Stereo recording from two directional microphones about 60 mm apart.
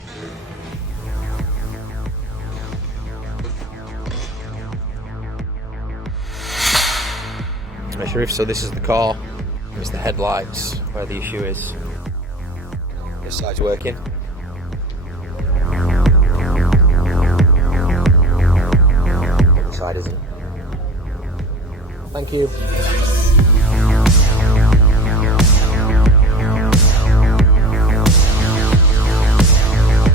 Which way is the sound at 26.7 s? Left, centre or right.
Centre.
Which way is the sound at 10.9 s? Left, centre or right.
Right.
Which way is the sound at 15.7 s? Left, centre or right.
Centre.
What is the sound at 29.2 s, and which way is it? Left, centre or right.
Music, centre.